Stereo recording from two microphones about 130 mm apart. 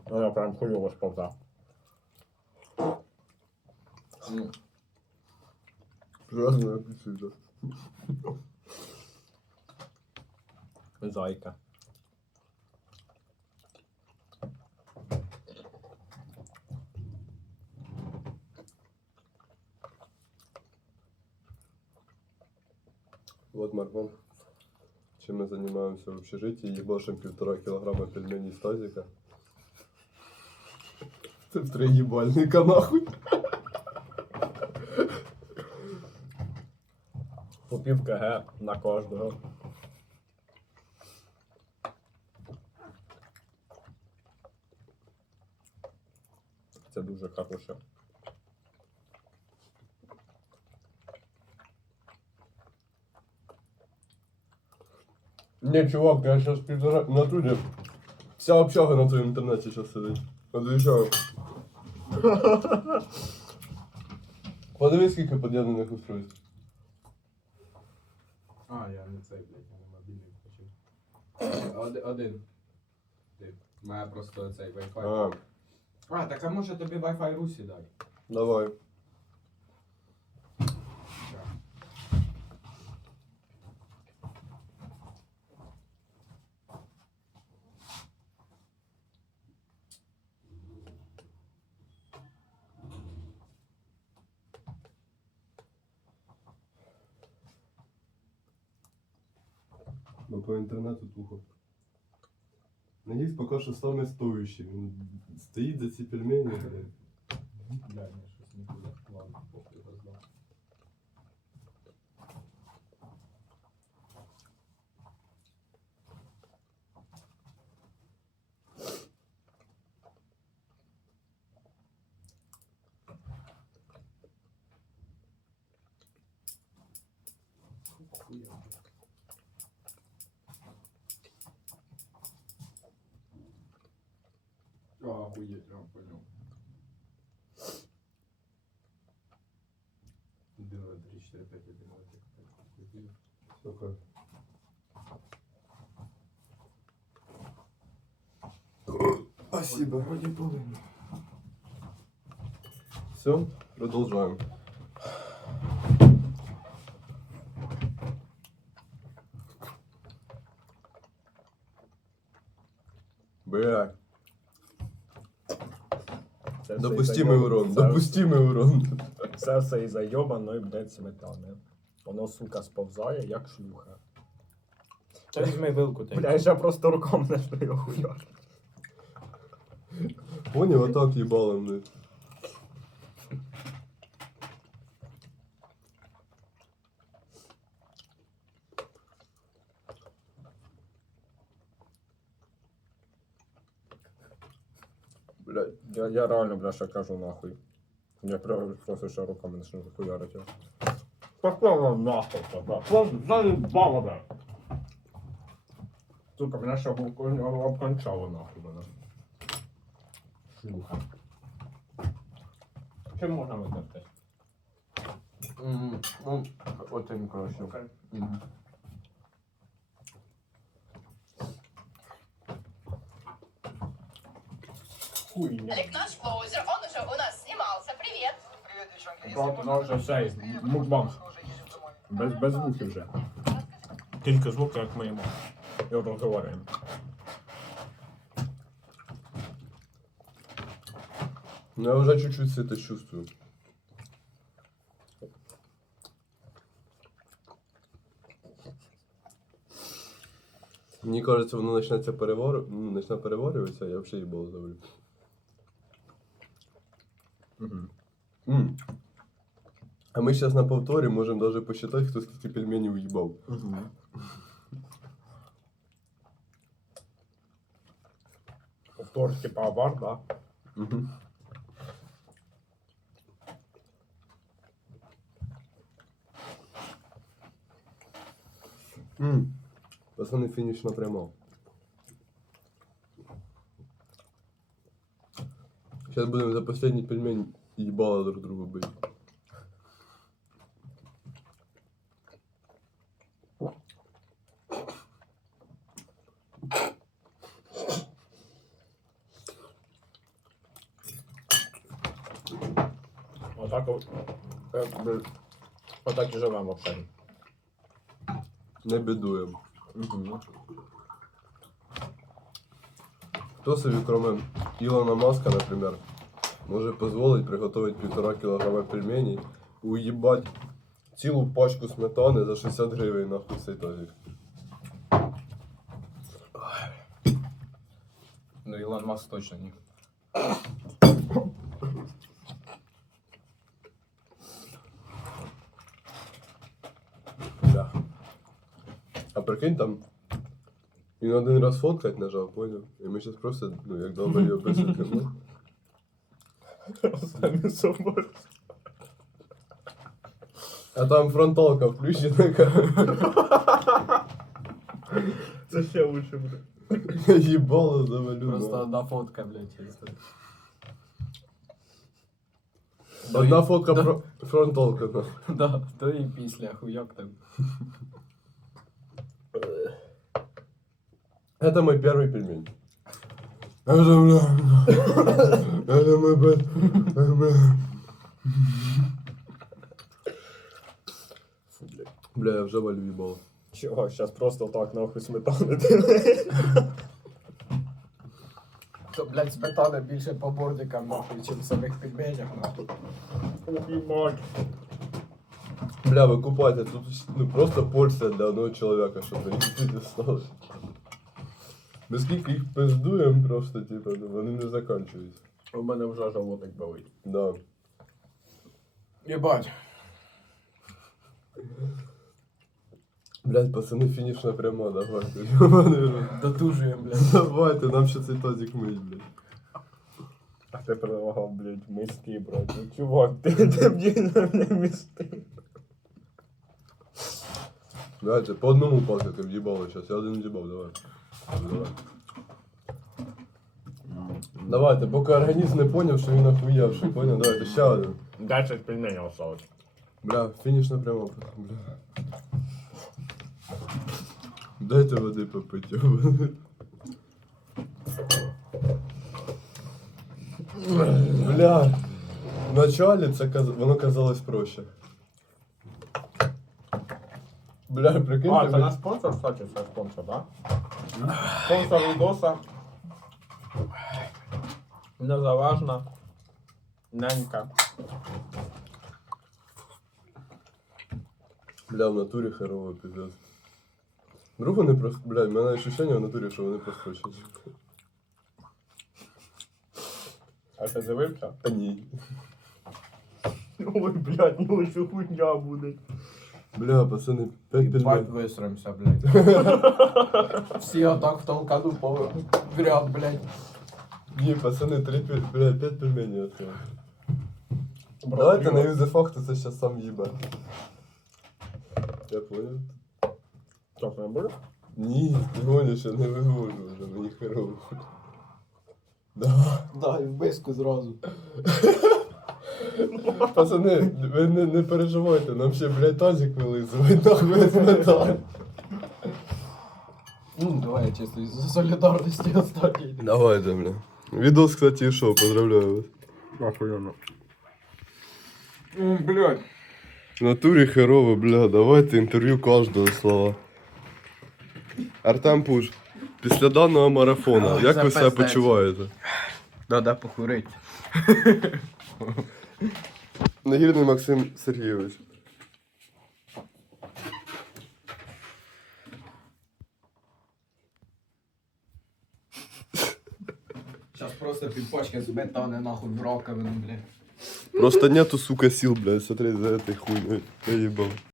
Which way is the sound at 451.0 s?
5° right (ahead or behind).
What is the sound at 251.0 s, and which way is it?
Speech, 20° left (ahead or behind).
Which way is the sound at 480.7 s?
5° left (ahead or behind).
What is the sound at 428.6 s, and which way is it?
Speech, 20° left (ahead or behind).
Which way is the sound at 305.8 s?
50° right (ahead or behind).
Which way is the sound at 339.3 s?
15° left (ahead or behind).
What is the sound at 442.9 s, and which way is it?
Wood, 5° right (ahead or behind).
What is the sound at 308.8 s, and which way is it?
Speech, 20° left (ahead or behind).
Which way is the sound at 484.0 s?
Centre (ahead or behind).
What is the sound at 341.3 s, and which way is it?
Speech, 20° left (ahead or behind).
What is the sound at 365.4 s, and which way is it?
Speech, 40° right (ahead or behind).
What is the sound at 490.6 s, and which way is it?
Speech, 15° right (ahead or behind).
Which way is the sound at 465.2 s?
Centre (ahead or behind).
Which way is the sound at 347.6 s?
5° right (ahead or behind).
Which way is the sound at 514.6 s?
25° left (ahead or behind).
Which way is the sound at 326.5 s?
30° right (ahead or behind).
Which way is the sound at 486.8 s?
10° left (ahead or behind).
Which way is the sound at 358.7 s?
40° right (ahead or behind).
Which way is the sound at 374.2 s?
30° left (ahead or behind).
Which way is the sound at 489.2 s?
15° left (ahead or behind).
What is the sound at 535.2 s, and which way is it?
Speech, 25° right (ahead or behind).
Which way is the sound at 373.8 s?
20° left (ahead or behind).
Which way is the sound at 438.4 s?
5° right (ahead or behind).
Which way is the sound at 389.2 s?
35° right (ahead or behind).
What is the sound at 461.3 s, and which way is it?
Speech, 40° right (ahead or behind).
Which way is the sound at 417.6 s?
15° left (ahead or behind).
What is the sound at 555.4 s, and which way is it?
Speech, 10° right (ahead or behind).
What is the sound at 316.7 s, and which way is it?
Speech, 15° left (ahead or behind).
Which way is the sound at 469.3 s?
5° right (ahead or behind).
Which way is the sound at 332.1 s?
35° right (ahead or behind).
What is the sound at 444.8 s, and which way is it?
Speech, 20° left (ahead or behind).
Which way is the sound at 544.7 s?
15° right (ahead or behind).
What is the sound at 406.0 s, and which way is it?
Speech, 5° right (ahead or behind).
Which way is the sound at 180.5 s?
15° left (ahead or behind).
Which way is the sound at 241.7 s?
25° left (ahead or behind).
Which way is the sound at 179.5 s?
5° right (ahead or behind).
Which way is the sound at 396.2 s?
15° left (ahead or behind).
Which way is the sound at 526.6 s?
20° right (ahead or behind).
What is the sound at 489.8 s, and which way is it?
Speech, centre (ahead or behind).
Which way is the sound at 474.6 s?
15° left (ahead or behind).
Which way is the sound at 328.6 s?
Centre (ahead or behind).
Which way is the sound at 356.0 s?
5° right (ahead or behind).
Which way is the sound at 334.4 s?
10° right (ahead or behind).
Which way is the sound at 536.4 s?
5° right (ahead or behind).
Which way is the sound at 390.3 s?
15° right (ahead or behind).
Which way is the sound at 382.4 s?
20° left (ahead or behind).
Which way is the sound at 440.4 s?
25° left (ahead or behind).